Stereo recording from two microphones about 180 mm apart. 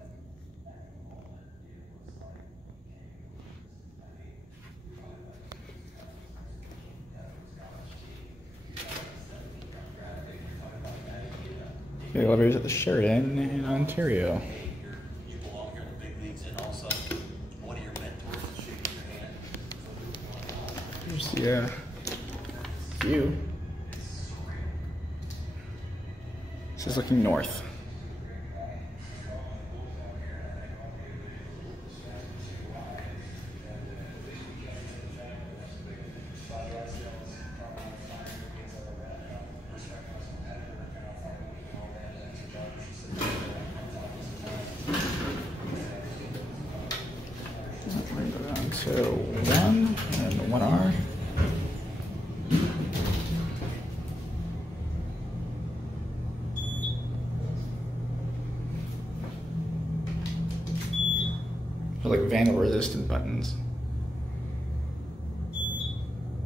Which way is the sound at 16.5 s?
10° left (ahead or behind).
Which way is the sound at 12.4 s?
15° left (ahead or behind).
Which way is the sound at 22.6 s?
Centre (ahead or behind).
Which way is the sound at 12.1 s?
Centre (ahead or behind).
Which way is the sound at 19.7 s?
25° left (ahead or behind).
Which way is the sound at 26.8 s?
20° left (ahead or behind).